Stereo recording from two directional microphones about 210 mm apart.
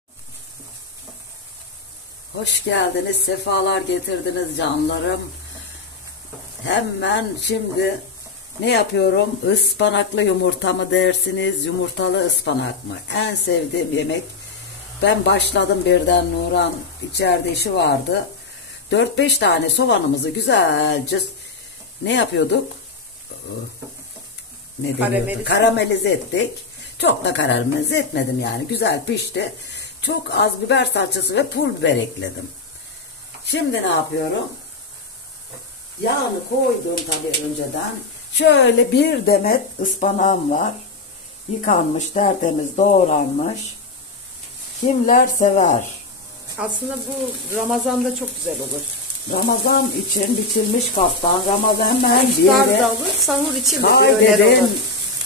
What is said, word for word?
Hoş geldiniz, sefalar getirdiniz canlarım. Hemen şimdi ne yapıyorum? Ispanaklı yumurta mı dersiniz, yumurtalı ıspanak mı? En sevdiğim yemek. Ben başladım birden, Nuran içeride işi vardı. dört beş tane soğanımızı güzelce ne yapıyorduk? Ne deniyordu? Karamelize ettik. Çok da karamelize etmedim yani. Güzel pişti. Çok az biber salçası ve pul biber ekledim. Şimdi ne yapıyorum? Yağını koydum tabii önceden. Şöyle bir demet ıspanağım var. Yıkanmış, tertemiz, doğranmış. Kimler sever? Aslında bu Ramazan'da çok güzel olur. Ramazan için biçilmiş kaftan. Ramazan hemen bir yere. İftar da olur, sahur için de öyle olur.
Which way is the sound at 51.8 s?
50° left (ahead or behind).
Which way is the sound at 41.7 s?
35° left (ahead or behind).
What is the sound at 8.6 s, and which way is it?
Speech, 55° left (ahead or behind).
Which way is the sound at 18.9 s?
55° left (ahead or behind).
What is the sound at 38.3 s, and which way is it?
Speech, 55° left (ahead or behind).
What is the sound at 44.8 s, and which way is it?
Speech, 40° left (ahead or behind).